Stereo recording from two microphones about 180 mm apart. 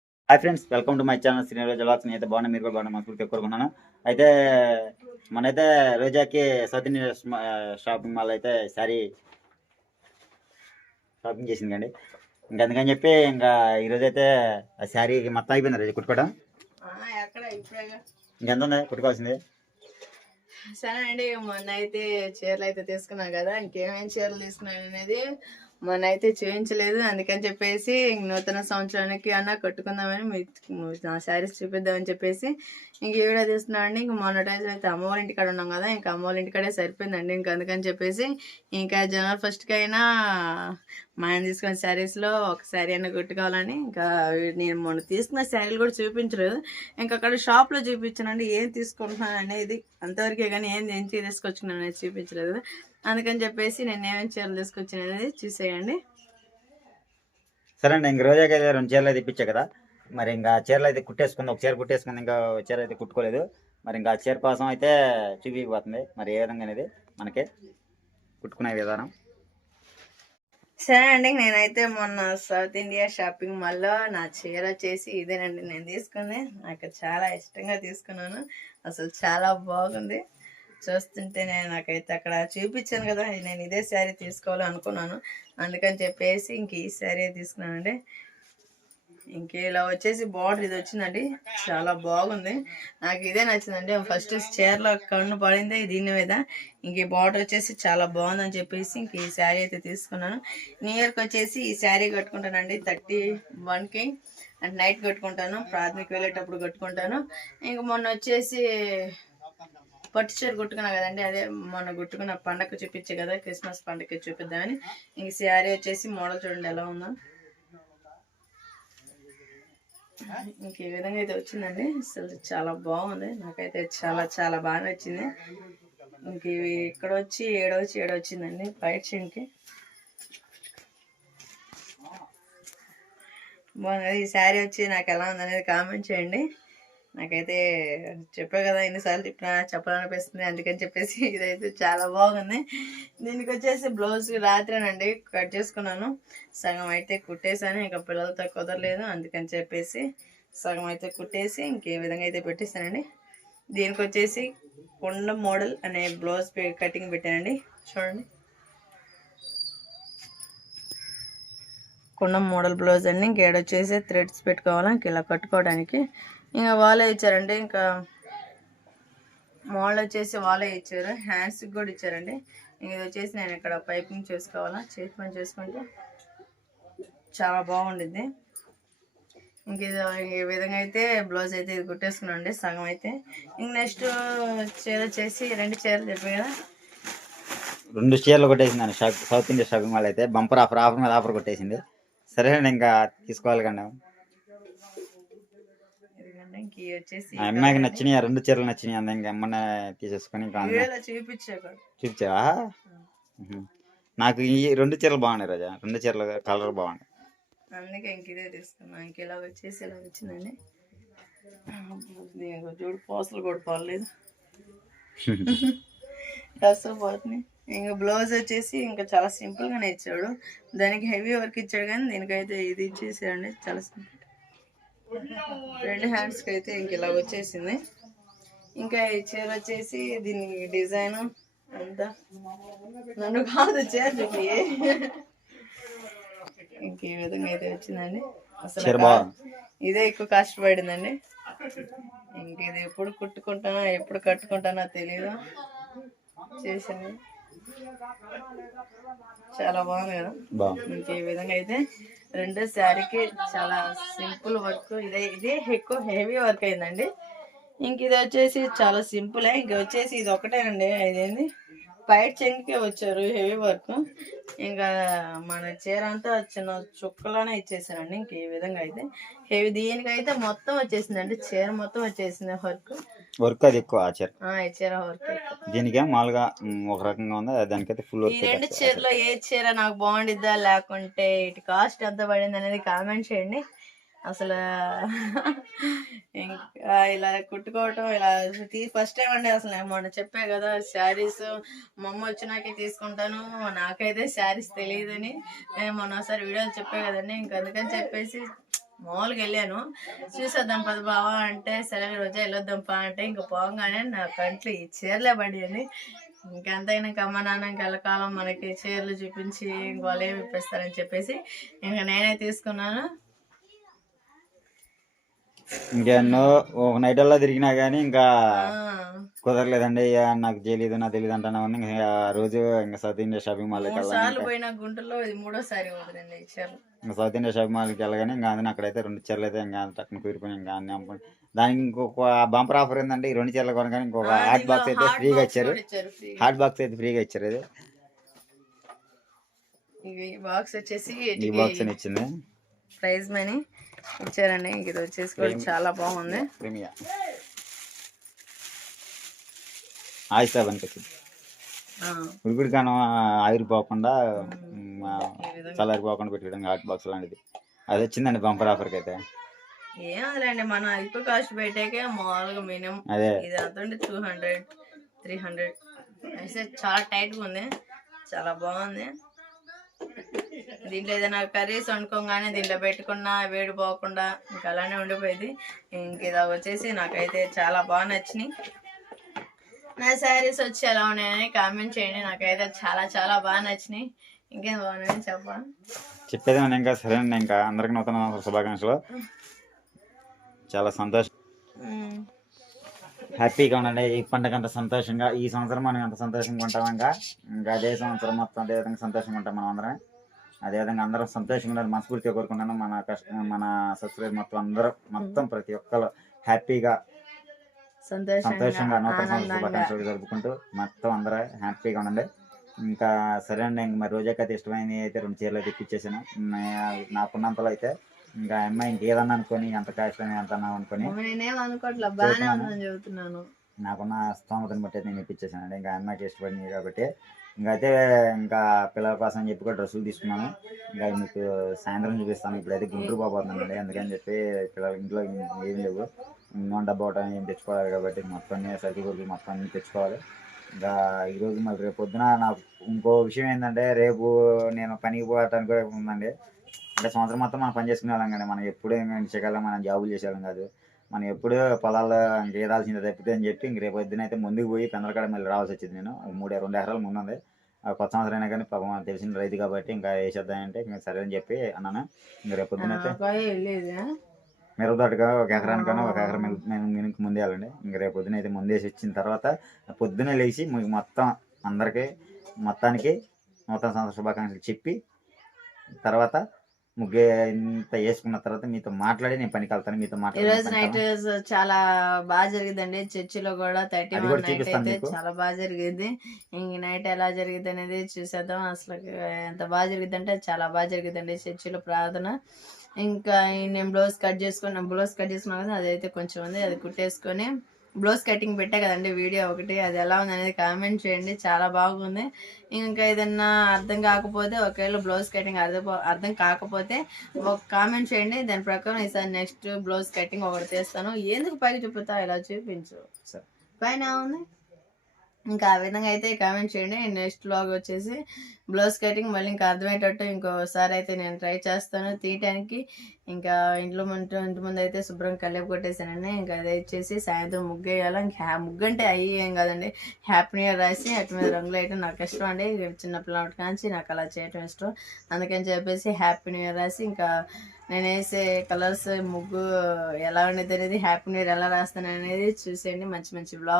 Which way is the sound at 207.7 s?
15° left (ahead or behind).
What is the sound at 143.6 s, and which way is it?
Speech, 5° left (ahead or behind).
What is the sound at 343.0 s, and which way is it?
Speech, 10° left (ahead or behind).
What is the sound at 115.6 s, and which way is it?
Speech, 25° left (ahead or behind).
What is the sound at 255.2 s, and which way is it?
Speech, 5° right (ahead or behind).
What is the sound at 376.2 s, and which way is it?
Speech, 5° left (ahead or behind).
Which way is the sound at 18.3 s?
15° left (ahead or behind).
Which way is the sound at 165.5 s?
20° left (ahead or behind).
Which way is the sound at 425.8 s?
10° right (ahead or behind).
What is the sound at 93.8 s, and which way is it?
Speech, 35° left (ahead or behind).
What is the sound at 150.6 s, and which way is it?
Speech, 15° left (ahead or behind).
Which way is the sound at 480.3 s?
20° left (ahead or behind).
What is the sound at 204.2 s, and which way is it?
Speech, 5° left (ahead or behind).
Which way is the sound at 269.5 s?
Centre (ahead or behind).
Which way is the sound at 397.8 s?
10° right (ahead or behind).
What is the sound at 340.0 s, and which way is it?
Speech, 10° right (ahead or behind).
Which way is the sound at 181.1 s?
5° left (ahead or behind).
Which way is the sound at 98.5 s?
30° left (ahead or behind).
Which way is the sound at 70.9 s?
5° right (ahead or behind).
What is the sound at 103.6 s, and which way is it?
Speech, 25° left (ahead or behind).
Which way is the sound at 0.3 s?
15° left (ahead or behind).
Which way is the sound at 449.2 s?
Centre (ahead or behind).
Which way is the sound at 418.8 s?
15° right (ahead or behind).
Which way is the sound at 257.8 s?
25° right (ahead or behind).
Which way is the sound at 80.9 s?
10° left (ahead or behind).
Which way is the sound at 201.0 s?
15° left (ahead or behind).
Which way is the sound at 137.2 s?
10° left (ahead or behind).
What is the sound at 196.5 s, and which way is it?
Speech, 10° left (ahead or behind).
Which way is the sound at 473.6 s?
5° right (ahead or behind).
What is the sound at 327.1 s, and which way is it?
Speech, centre (ahead or behind).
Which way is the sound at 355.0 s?
5° left (ahead or behind).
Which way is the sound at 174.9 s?
15° left (ahead or behind).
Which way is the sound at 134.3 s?
15° left (ahead or behind).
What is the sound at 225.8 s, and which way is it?
Speech, 5° left (ahead or behind).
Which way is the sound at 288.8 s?
25° right (ahead or behind).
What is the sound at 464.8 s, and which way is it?
A man's voice, 10° right (ahead or behind).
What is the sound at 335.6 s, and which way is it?
Speech, 15° right (ahead or behind).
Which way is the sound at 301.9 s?
Centre (ahead or behind).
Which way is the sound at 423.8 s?
10° right (ahead or behind).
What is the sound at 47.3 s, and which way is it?
Speech, 10° right (ahead or behind).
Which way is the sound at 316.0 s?
Centre (ahead or behind).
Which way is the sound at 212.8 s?
5° left (ahead or behind).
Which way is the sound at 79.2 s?
10° left (ahead or behind).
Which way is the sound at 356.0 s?
Centre (ahead or behind).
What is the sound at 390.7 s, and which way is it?
A woman's voice, centre (ahead or behind).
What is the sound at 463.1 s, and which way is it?
Speech, 20° left (ahead or behind).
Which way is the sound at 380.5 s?
10° left (ahead or behind).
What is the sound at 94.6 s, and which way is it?
Speech, 35° left (ahead or behind).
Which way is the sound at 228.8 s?
10° right (ahead or behind).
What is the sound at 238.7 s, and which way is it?
Speech, centre (ahead or behind).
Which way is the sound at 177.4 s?
5° left (ahead or behind).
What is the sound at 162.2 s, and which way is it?
Speech, 25° left (ahead or behind).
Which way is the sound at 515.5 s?
20° left (ahead or behind).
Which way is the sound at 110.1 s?
25° left (ahead or behind).